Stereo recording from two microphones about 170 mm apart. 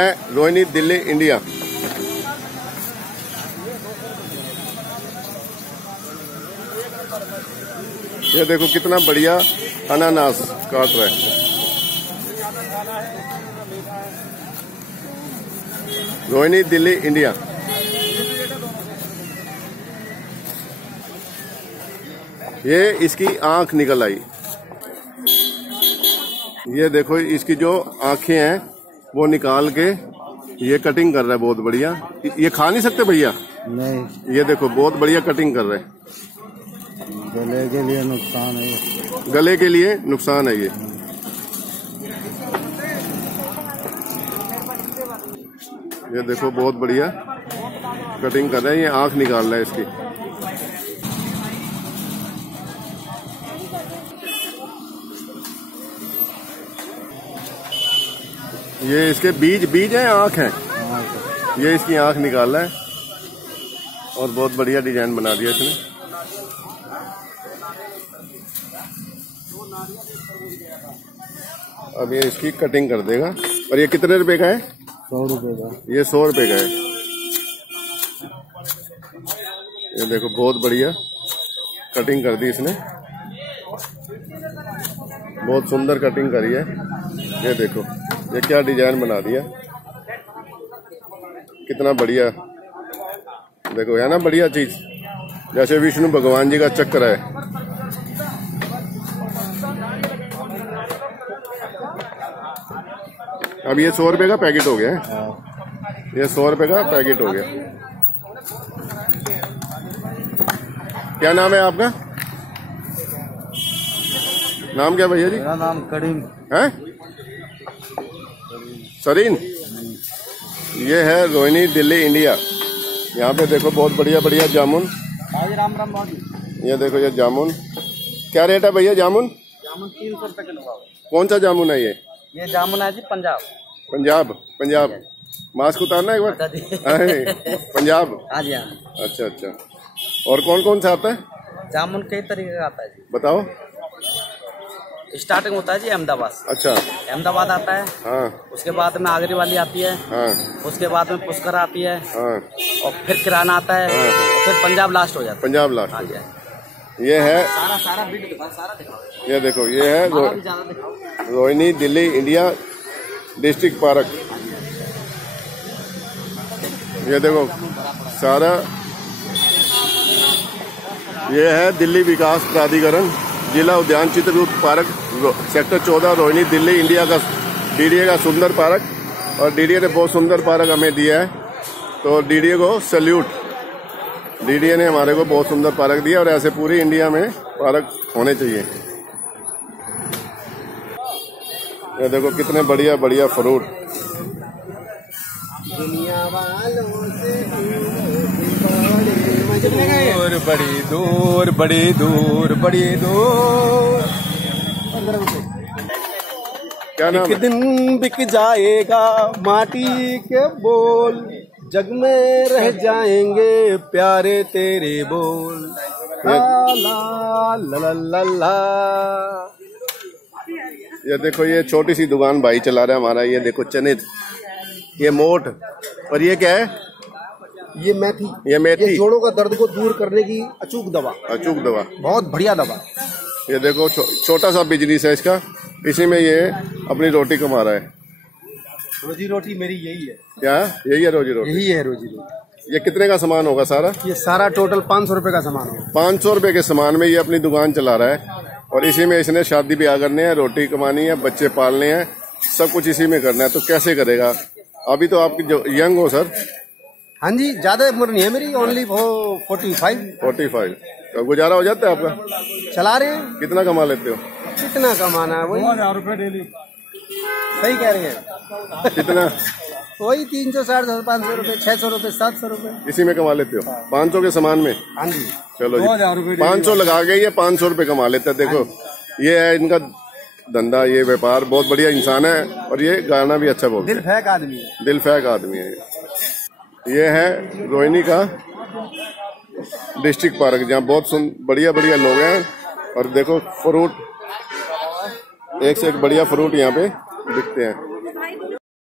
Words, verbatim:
Rohini Delhi India. ये देखो कितना बढ़िया अनानास काट रहा है। रोहिणी दिल्ली इंडिया। ये इसकी आंख निकल आई। ये देखो इसकी जो आंखें हैं वो निकाल के ये कटिंग कर रहा है, बहुत बढ़िया। ये खा नहीं सकते भैया? नहीं। ये देखो बहुत बढ़िया कटिंग कर रहे हैं। गले के लिए नुकसान है, गले के लिए नुकसान है ये। ये देखो बहुत बढ़िया कटिंग कर रहे हैं। ये आंख निकाल रहा है इसकी। ये इसके बीज बीज हैं, आंख हैं। ये इसकी आंख निकाल रहा है और बहुत बढ़िया डिजाइन बना दिया इसने। अब ये इसकी कटिंग कर देगा। और ये कितने रुपए का है? सौ रुपए का। ये सौ रुपए का है। ये देखो बहुत बढ़िया कटिंग कर दी इसने, बहुत सुंदर कटिंग करी है। ये देखो ये क्या डिजाइन बना दिया, कितना बढ़िया। देखो है ना बढ़िया चीज, जैसे विष्णु भगवान जी का चक्र है। अब ये सौ रुपए का पैकेट हो गया है। ये सौ रुपए का पैकेट हो गया। क्या नाम है आपका? नाम क्या भैया जी? मेरा नाम करीम है। सरीन। ये है रोहिणी दिल्ली इंडिया। यहाँ पे देखो बहुत बढ़िया बढ़िया जामुन। राम राम भाई। ये देखो ये जामुन क्या रेट है भैया? जामुन जामुन तीन सौ रुपए किलो। कौन सा जामुन है ये? ये जामुन है जी पंजाब। पंजाब पंजाब मास्क उतारना एक बार। पंजाब। हाँ जी हाँ। अच्छा अच्छा। और कौन कौन सा आता है? जामुन कई तरीके का आता है जी। बताओ। स्टार्टिंग होता है जी अहमदाबाद। अच्छा। अहमदाबाद आता है। हाँ। उसके बाद में आगरी वाली आती है। हाँ। उसके बाद में पुष्कर आती है। हाँ। और फिर किराना आता है। हाँ। और फिर पंजाब लास्ट हो जाता है। पंजाब लास्ट। हाँ जी। ये है सारा सारा वीडियो दिखाओ, सारा दिखाओ। ये देखो ये है रो, Rohini Delhi India district park. ये देखो सारा ये है दिल्ली विकास प्राधिकरण जिला उद्यान चित्रकूट पार्क सेक्टर चौदह रोहिणी दिल्ली इंडिया का डीडीए का सुंदर पार्क। और डीडीए ने बहुत सुंदर पार्क हमें दिया है, तो डीडीए को सैल्यूट। डीडीए ने हमारे को बहुत सुंदर पार्क दिया और ऐसे पूरी इंडिया में पार्क होने चाहिए। ये देखो कितने बढ़िया बढ़िया फ्रूट। दुनिया वालों से दूर बड़ी दूर बड़ी दूर बड़ी दूर। क्या नाम? एक दिन बिक जाएगा माटी के बोल, जग में रह जाएंगे प्यारे तेरे बोल। ला ला ला ला ला। ये देखो ये छोटी सी दुकान भाई चला रहा है हमारा। ये देखो चने, ये मोठ। और ये क्या है? ये मेथी। ये मेथी ये जोड़ों का दर्द को दूर करने की अचूक दवा। अचूक दवा, बहुत बढ़िया दवा। ये देखो छो, छोटा सा बिजनेस है इसका, इसी में ये अपनी रोटी कमा रहा है। रोजी रोटी मेरी यही है। क्या? यही है रोजी रोटी? यही है रोजी रोटी। ये कितने का सामान होगा सारा? ये सारा टोटल पाँच सौ रुपए का सामान होगा। पाँच सौ रुपए के सामान में ये अपनी दुकान चला रहा है। और इसी में इसने शादी ब्याह करने हैं, रोटी कमानी है, बच्चे पालने हैं, सब कुछ इसी में करना है। तो कैसे करेगा? अभी तो आप जो यंग हो सर। हाँ जी, ज्यादा उम्र नहीं है मेरी, only forty five. Forty five तो गुजारा हो जाता है आपका? चला रहे हैं। कितना कमा लेते हो? कितना कमाना है? वही हजार रुपए डेली। सही कह रहे हैं। कितना? वही तीन सौ साठ पाँच सौ रुपए, छह सौ रुपए, सात सौ रुपए इसी में कमा लेते हो? पाँच सौ के सामान में? हाँ जी। चलो जी, पाँच सौ लगा के ये पाँच सौ रुपए कमा लेते हैं। देखो ये है इनका धंधा, ये व्यापार। बहुत बढ़िया इंसान है और ये गाना भी अच्छा बोलता है। दिल फेंक आदमी है। दिल फेंक आदमी है। ये है रोहिणी का डिस्ट्रिक्ट पार्क, जहाँ बहुत बढ़िया बढ़िया लोग हैं। और देखो फ्रूट, एक से एक बढ़िया फ्रूट यहाँ पे बिकते हैं।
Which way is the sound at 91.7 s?
5° left (ahead or behind).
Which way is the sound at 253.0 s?
5° left (ahead or behind).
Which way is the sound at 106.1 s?
10° left (ahead or behind).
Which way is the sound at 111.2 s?
10° right (ahead or behind).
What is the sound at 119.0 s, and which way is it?
Speech, 5° right (ahead or behind).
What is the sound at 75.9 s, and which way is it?
Speech, 10° left (ahead or behind).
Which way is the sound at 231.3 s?
5° left (ahead or behind).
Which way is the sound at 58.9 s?
10° left (ahead or behind).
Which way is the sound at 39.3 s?
10° left (ahead or behind).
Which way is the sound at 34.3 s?
10° left (ahead or behind).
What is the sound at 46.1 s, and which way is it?
Speech, 5° left (ahead or behind).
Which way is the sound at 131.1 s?
Centre (ahead or behind).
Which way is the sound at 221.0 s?
5° left (ahead or behind).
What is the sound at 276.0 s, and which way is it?
Speech, 25° left (ahead or behind).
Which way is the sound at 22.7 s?
5° left (ahead or behind).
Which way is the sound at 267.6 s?
5° left (ahead or behind).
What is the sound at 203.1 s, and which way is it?
Speech, 15° left (ahead or behind).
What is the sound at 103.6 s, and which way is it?
Speech, 10° left (ahead or behind).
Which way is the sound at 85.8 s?
10° left (ahead or behind).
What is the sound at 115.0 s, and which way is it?
A man's voice, 5° right (ahead or behind).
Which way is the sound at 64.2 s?
10° left (ahead or behind).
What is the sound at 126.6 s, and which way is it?
A man's voice, 5° left (ahead or behind).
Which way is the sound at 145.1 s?
Centre (ahead or behind).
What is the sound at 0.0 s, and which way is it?
Speech, centre (ahead or behind).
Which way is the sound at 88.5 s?
5° left (ahead or behind).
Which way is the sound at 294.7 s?
10° right (ahead or behind).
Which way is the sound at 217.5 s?
10° right (ahead or behind).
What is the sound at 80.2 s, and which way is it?
Speech, 10° left (ahead or behind).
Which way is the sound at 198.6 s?
55° left (ahead or behind).